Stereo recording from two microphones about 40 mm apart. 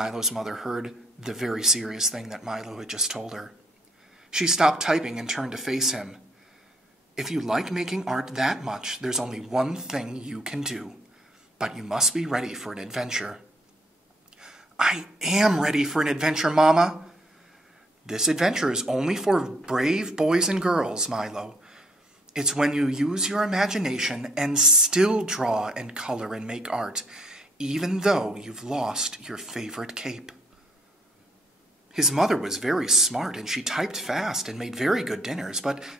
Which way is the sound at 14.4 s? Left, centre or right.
Centre.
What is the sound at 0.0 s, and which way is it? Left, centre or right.
Speech, centre.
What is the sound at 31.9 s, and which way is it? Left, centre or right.
Speech, centre.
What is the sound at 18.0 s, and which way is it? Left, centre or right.
Speech, centre.